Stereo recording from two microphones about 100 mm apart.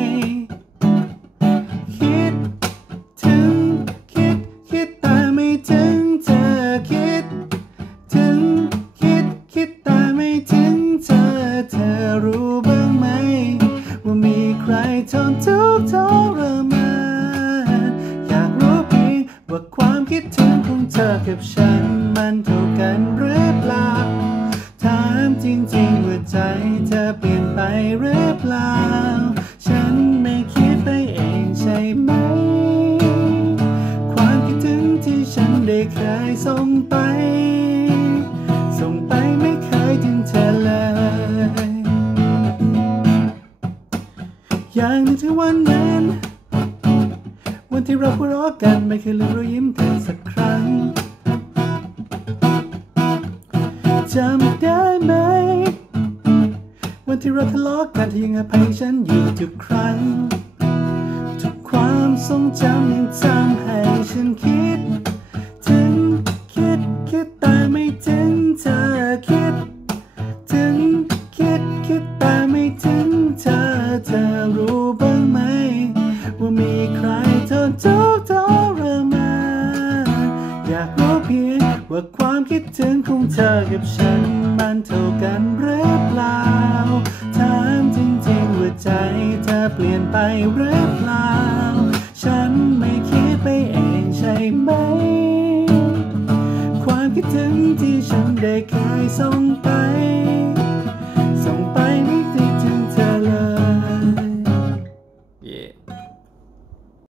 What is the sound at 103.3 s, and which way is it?
Music, 15° right (ahead or behind).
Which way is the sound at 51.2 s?
35° left (ahead or behind).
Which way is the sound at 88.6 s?
15° right (ahead or behind).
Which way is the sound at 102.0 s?
20° left (ahead or behind).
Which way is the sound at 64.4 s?
15° right (ahead or behind).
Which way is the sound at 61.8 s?
15° right (ahead or behind).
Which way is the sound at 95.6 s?
5° right (ahead or behind).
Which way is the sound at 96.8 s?
15° right (ahead or behind).